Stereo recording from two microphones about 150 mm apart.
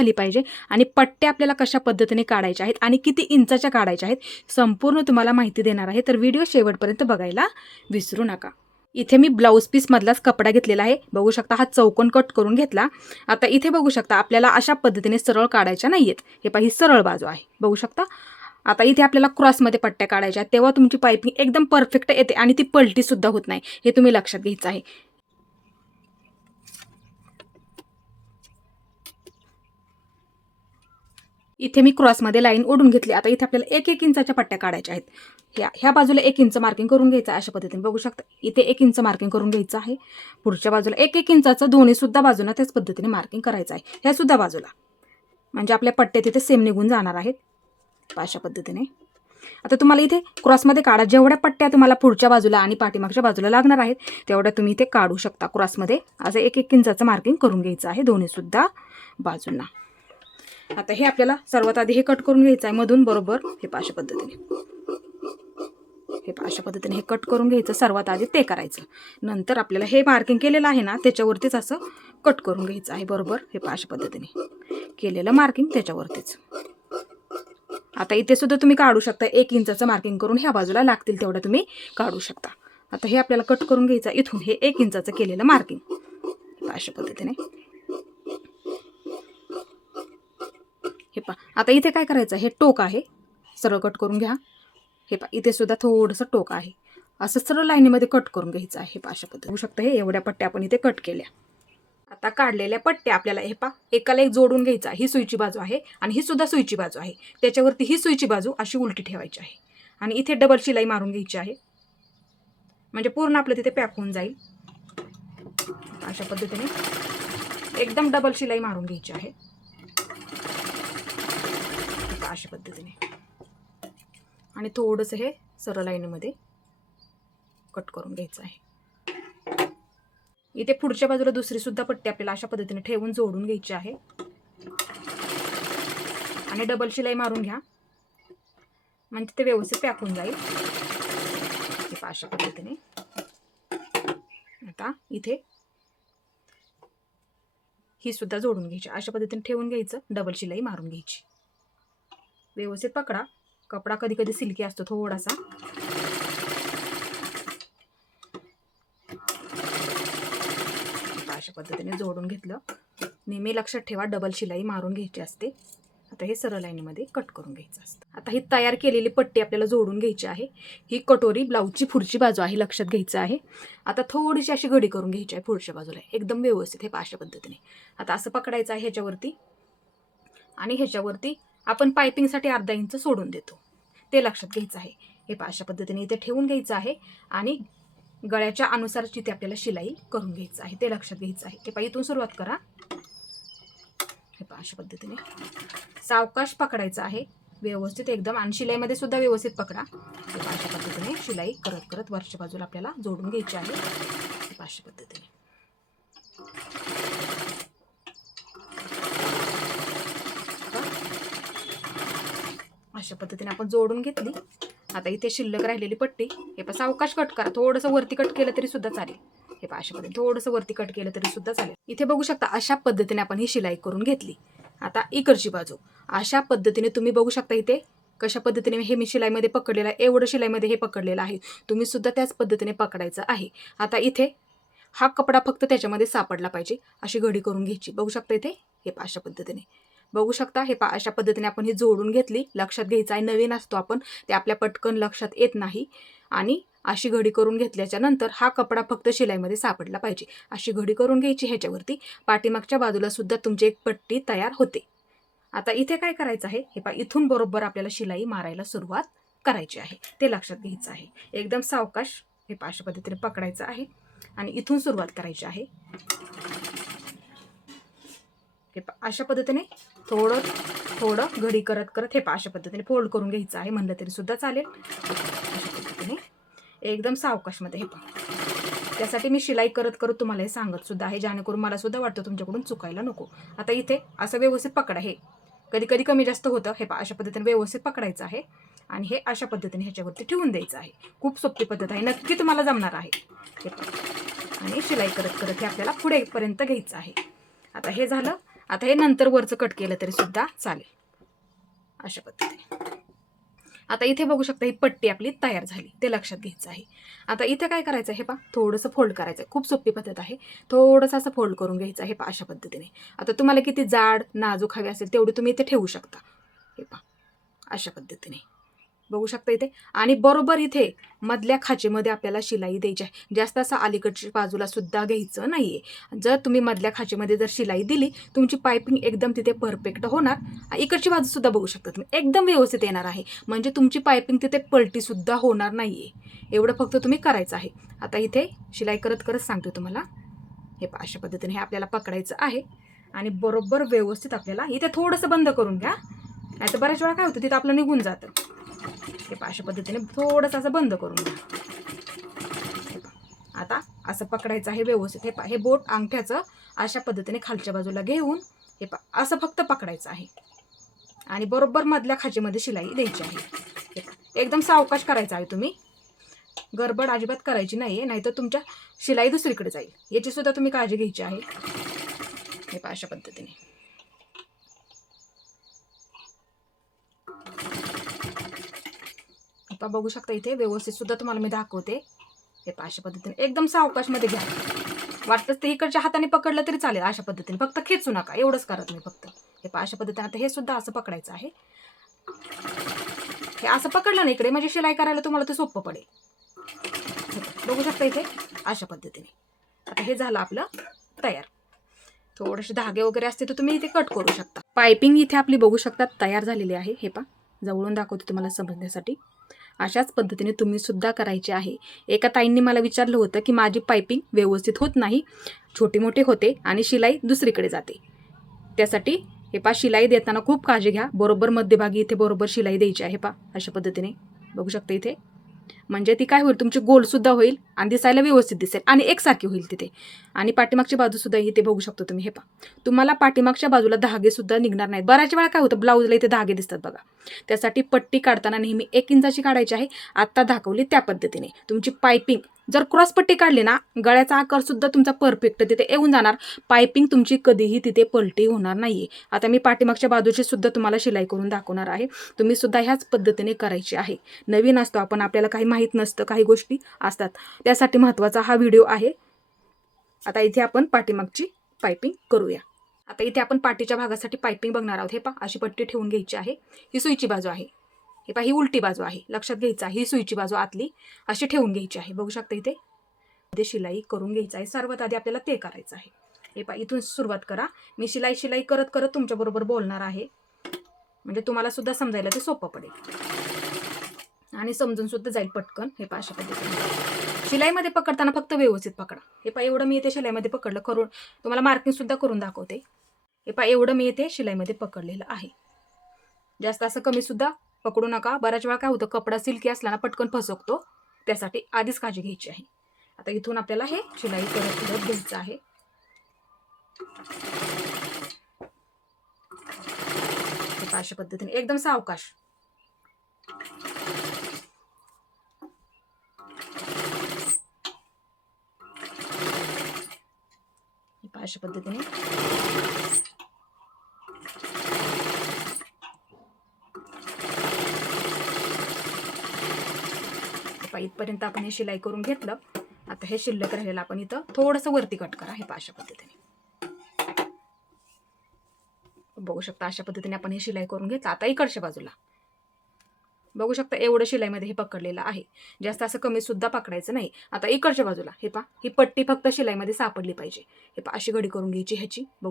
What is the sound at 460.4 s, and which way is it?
Speech, 15° right (ahead or behind).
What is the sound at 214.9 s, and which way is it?
Speech, centre (ahead or behind).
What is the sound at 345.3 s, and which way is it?
Speech, 15° left (ahead or behind).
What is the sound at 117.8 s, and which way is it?
Speech, 15° left (ahead or behind).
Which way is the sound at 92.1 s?
20° left (ahead or behind).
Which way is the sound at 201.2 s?
20° left (ahead or behind).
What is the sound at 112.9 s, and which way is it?
Speech, 5° left (ahead or behind).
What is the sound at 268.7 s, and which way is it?
Speech, 15° left (ahead or behind).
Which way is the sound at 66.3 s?
15° right (ahead or behind).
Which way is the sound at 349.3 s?
20° left (ahead or behind).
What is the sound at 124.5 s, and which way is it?
Speech, 5° left (ahead or behind).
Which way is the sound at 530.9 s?
15° left (ahead or behind).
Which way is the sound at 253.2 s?
Centre (ahead or behind).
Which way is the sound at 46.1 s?
20° left (ahead or behind).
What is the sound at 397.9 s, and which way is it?
Speech, 15° left (ahead or behind).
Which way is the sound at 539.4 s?
5° right (ahead or behind).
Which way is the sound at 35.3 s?
25° left (ahead or behind).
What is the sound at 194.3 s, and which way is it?
A woman's voice, 15° left (ahead or behind).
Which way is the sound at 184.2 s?
10° left (ahead or behind).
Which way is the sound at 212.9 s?
15° left (ahead or behind).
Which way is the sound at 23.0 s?
10° right (ahead or behind).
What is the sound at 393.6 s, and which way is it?
Speech, 15° left (ahead or behind).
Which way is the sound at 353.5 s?
20° left (ahead or behind).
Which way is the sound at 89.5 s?
Centre (ahead or behind).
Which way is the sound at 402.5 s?
Centre (ahead or behind).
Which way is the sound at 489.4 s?
25° left (ahead or behind).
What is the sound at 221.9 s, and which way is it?
Speech, 5° left (ahead or behind).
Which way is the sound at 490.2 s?
10° left (ahead or behind).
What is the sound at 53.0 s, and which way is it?
Speech, 10° left (ahead or behind).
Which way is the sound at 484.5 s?
20° left (ahead or behind).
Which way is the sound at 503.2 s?
20° left (ahead or behind).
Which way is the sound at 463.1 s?
10° left (ahead or behind).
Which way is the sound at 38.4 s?
35° left (ahead or behind).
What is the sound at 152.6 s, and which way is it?
Speech, 15° left (ahead or behind).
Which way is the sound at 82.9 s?
30° left (ahead or behind).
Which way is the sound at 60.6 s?
45° left (ahead or behind).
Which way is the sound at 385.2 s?
15° left (ahead or behind).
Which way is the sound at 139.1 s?
15° left (ahead or behind).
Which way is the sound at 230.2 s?
5° left (ahead or behind).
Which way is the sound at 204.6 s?
20° left (ahead or behind).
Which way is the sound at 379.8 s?
25° left (ahead or behind).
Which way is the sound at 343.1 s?
15° left (ahead or behind).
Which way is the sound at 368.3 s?
25° left (ahead or behind).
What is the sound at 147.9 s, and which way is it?
Speech, 5° left (ahead or behind).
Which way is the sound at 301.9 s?
15° left (ahead or behind).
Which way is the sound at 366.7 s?
25° left (ahead or behind).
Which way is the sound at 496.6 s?
25° left (ahead or behind).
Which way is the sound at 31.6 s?
10° left (ahead or behind).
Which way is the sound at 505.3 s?
20° left (ahead or behind).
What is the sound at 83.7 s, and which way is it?
Speech, 10° left (ahead or behind).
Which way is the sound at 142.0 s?
15° left (ahead or behind).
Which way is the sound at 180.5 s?
10° left (ahead or behind).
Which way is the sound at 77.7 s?
5° right (ahead or behind).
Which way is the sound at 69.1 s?
5° right (ahead or behind).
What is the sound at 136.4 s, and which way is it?
Speech, 15° left (ahead or behind).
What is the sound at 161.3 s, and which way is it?
A woman's voice, 15° left (ahead or behind).